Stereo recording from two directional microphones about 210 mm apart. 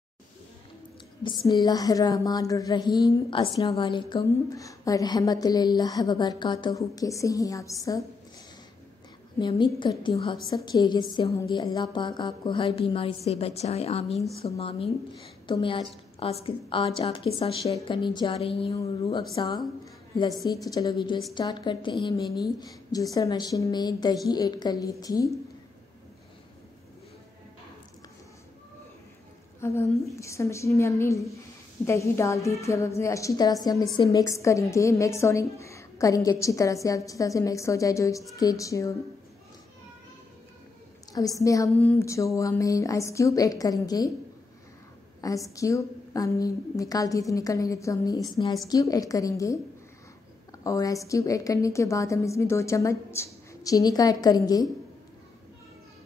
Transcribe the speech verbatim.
बिस्मिल्लाहिर्रहमानिर्रहीम। अस्सलाम वालेकुम व रहमतुल्लाहि व बरकातहू। कैसे हैं आप सब? मैं उम्मीद करती हूँ आप सब खैरियत से होंगे। अल्लाह पाक आपको हर बीमारी से बचाए, आमीन सुम्मा आमीन। तो मैं आज आज आज आपके साथ शेयर करने जा रही हूँ रूह अफ़ज़ा लस्सी। तो चलो वीडियो स्टार्ट करते हैं। मैंने जूसर मशीन में दही ऐड कर ली थी। अब हम जूसर मशीन में हमने दही डाल दी थी। अब अच्छी तरह से हम इसे मिक्स करेंगे मिक्स होने करेंगे अच्छी तरह से अच्छी तरह से मिक्स हो जाए जो इसके जो अब इसमें हम जो हमें आइस क्यूब ऐड करेंगे। आइस क्यूब हमने निकाल दिए थे निकल नहीं तो हमने इसमें आइस क्यूब ऐड करेंगे। और आइस क्यूब ऐड करने के बाद हम इसमें दो चम्मच चीनी का ऐड करेंगे।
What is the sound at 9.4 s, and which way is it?
A woman's voice, 20° left (ahead or behind).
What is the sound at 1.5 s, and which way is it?
A woman's voice, 20° left (ahead or behind).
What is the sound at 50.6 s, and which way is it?
A woman's voice, 15° left (ahead or behind).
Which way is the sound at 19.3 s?
20° left (ahead or behind).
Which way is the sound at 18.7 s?
20° left (ahead or behind).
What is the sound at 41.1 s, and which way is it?
A woman's voice, 15° left (ahead or behind).